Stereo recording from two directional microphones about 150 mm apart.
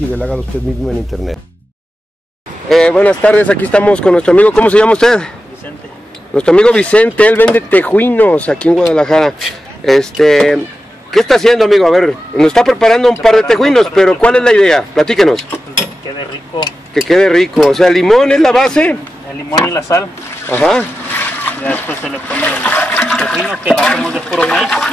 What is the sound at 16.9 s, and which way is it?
Speech, centre (ahead or behind).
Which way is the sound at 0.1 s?
10° left (ahead or behind).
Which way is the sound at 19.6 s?
20° left (ahead or behind).